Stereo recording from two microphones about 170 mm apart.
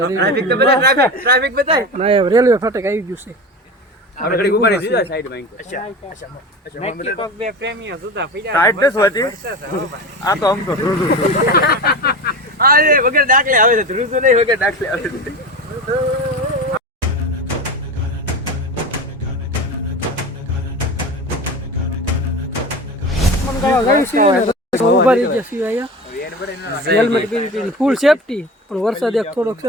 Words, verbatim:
traffic તો બધા traffic traffic બતાય ના રેલવે ફાટક આવી ગયું છે આપણે ઘડી ઉભા રહી જઈએ સાઈડ માં અચ્છા અચ્છા અચ્છા નક્કી કોક બે પ્રેમીઓ જુદા પીડા સાઈડ દસ હોતી આ તો આમ તો અરે વગર દાખલે આવે છે ધ્રુસો નહીં વગર દાખલે આવે છે ઉભા રહી ગયા સિવાય હેલ્મેટ પહેરી ફૂલ સેફટી પણ વરસાદ એક થોડોક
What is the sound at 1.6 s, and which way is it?
Speech, 35° right (ahead or behind).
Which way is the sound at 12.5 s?
60° right (ahead or behind).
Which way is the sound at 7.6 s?
90° right.